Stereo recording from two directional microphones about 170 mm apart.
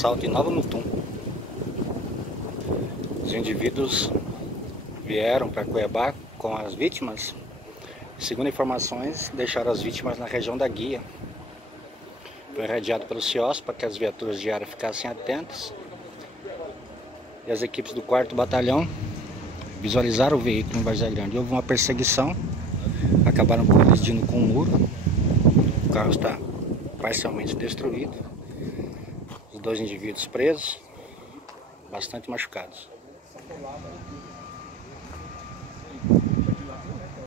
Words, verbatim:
Assalto em Nova Mutum. Os indivíduos vieram para Cuiabá com as vítimas. Segundo informações, deixaram as vítimas na região da Guia. Foi irradiado pelo C I O S para que as viaturas de área ficassem atentas. E as equipes do quarto Batalhão visualizaram o veículo em Várzea Grande. Houve uma perseguição, acabaram colidindo com um muro. O carro está parcialmente destruído. Os dois indivíduos presos, bastante machucados.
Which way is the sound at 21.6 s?
15° right (ahead or behind).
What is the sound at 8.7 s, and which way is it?
Speech, 15° right (ahead or behind).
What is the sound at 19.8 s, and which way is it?
Speech, 5° right (ahead or behind).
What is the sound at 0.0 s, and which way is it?
Speech, centre (ahead or behind).